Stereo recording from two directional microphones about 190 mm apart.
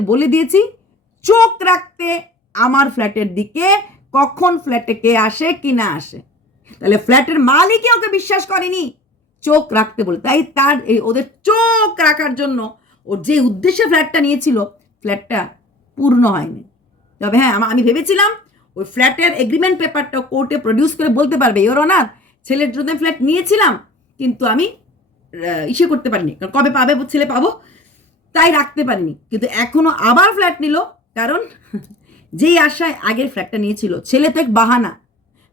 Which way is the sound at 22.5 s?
45° right (ahead or behind).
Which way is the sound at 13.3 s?
5° left (ahead or behind).